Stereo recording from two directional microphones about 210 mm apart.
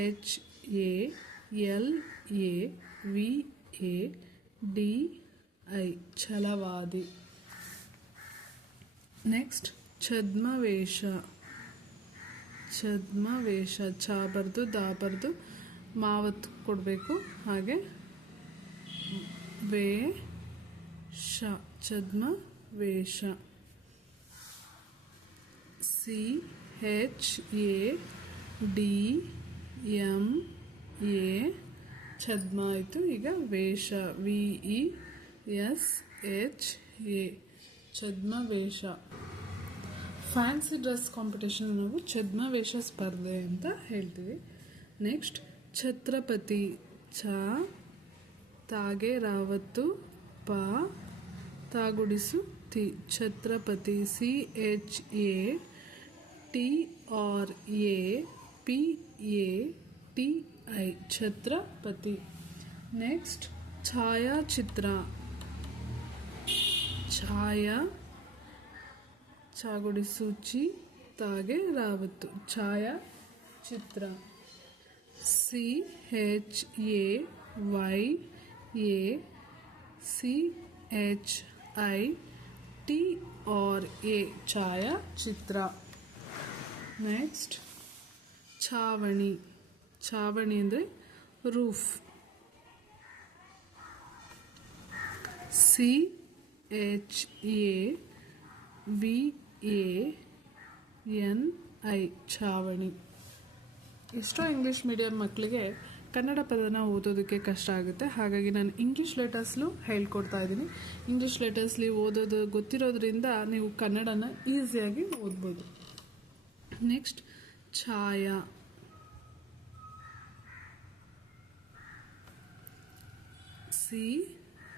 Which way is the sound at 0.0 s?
45° right (ahead or behind).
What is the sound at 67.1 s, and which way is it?
Speech, 45° right (ahead or behind).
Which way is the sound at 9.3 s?
45° right (ahead or behind).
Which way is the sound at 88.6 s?
45° right (ahead or behind).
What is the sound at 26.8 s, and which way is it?
A woman's voice, 45° right (ahead or behind).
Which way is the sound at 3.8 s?
45° right (ahead or behind).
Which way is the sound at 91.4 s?
45° right (ahead or behind).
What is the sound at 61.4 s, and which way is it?
A woman's voice, 30° right (ahead or behind).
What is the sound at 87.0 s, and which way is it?
A woman's voice, 35° right (ahead or behind).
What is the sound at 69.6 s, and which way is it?
A woman's voice, 45° right (ahead or behind).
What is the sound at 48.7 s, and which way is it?
Speech, 45° right (ahead or behind).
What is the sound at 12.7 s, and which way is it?
Speech, 45° right (ahead or behind).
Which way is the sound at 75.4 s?
45° right (ahead or behind).